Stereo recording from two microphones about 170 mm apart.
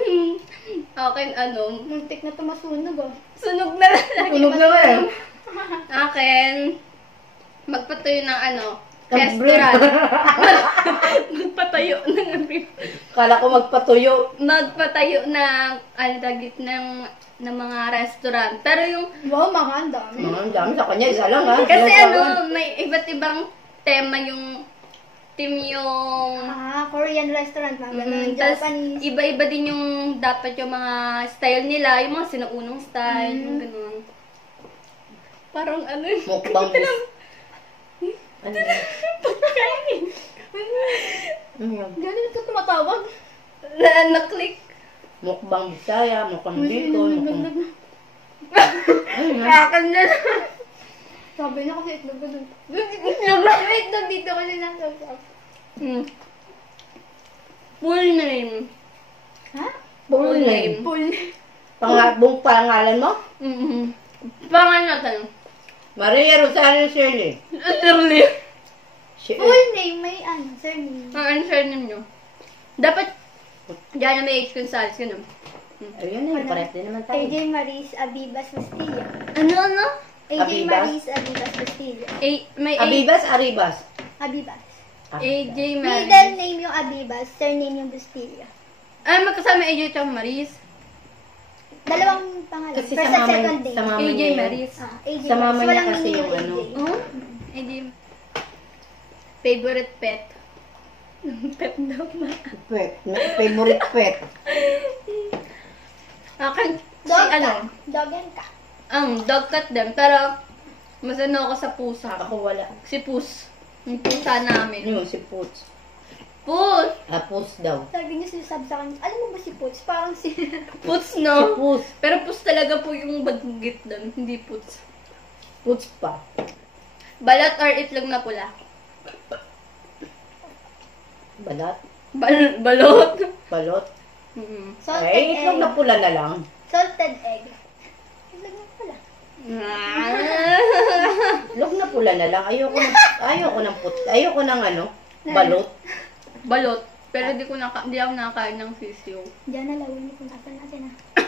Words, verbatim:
Akin ano? Muntik na ito masunog ah. Sunog na lang. Sunog na lang. Akin, magpatuyo ng ano, restaurant. Magpatayo ng Kala ko magpatuyo. Magpatayo ng, ano tagit ng, ng mga restaurant. Pero yung... Wow, mga ang dami. Mga ang dami. Sa kanya, isa lang ha. Kasi ano, may iba't ibang tema yung team yung... Ah, Korean restaurant na gano'n. Mm, Japanese. Iba-iba din yung dapat yung mga style nila. Yung mga sinuunong style. Mm. Yung gano'n. Parang ano yung... Mukbang mo. Ano yun? Pagkain. Galing ka tumatawag. Na-click. Mukbang Bisaya, mukbang bacon, mukbang... Kakan na lang. Sabi na kasi itlog na dun. Itlog na. Yung itlog dito kasi nasa usap. Hmm. Full name. Ha? Full name. Full name. Buong pangalan mo? Mm-hmm. Pangalan natin. Maria Rosario Shirley. Shirley. Full name, may ano, surname. Ang ano surname nyo? Dapat, dyan na may H Gonzales, gano'n. Ayun na, pares din naman tayo. A J Maris Abibas Bastilla. Ano, ano? A J Maris Abibas Bastilla. May Abibas, Aribas? Abibas. A J Maris. Middle name yung Abibas, surname yung Bastilla. Ay, magkasama A J at Maris? Dalawang pangalan. Kasi first at second name. A J Maris. Ah, A J sa mama niya kasi yung ano. Oh? A J. Favorite pet. Pet daw ma. Pet. Favorite pet. Akin, dog si, ano? Dog and cat. Um, dog cat din. Pero, mas ano ako sa pusa. Ako wala. Si Pus. Yung pusa namin. Yung si Pus. Pus! Ah, Pus daw. Sabi niya sinasabi sa kanya, alam mo ba si Pus? Parang si... Pus, no? Si Pus. Pero Pus talaga po yung bagit doon. Hindi Pus. Pus pa. Balat or itlog na pula? Balat? Bal balot. Balot? Mm-hmm. Salted Ay, itlog egg. Na pula na lang. Salted egg. Itlog na pula. Itlog na pula na lang. Ayoko ng, ayoko ng put, ayoko ng ano, balot. Balot. Pero di ko naka, di ako nakakain ng sisiyo. Diyan na lawin mo kung natin natin ah.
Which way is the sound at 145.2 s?
15° left (ahead or behind).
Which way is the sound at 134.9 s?
15° left (ahead or behind).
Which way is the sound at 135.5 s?
30° right (ahead or behind).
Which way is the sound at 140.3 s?
Centre (ahead or behind).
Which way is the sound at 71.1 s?
5° right (ahead or behind).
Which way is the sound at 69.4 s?
10° left (ahead or behind).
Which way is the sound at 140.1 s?
15° left (ahead or behind).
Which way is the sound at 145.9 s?
15° left (ahead or behind).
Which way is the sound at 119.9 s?
15° left (ahead or behind).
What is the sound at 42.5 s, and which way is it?
A woman's voice, 10° left (ahead or behind).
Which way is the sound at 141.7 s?
25° right (ahead or behind).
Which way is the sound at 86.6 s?
15° left (ahead or behind).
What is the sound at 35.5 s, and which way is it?
A woman's voice, 5° right (ahead or behind).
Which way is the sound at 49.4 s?
5° left (ahead or behind).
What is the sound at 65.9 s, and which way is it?
A woman's voice, 25° right (ahead or behind).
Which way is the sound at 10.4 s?
5° right (ahead or behind).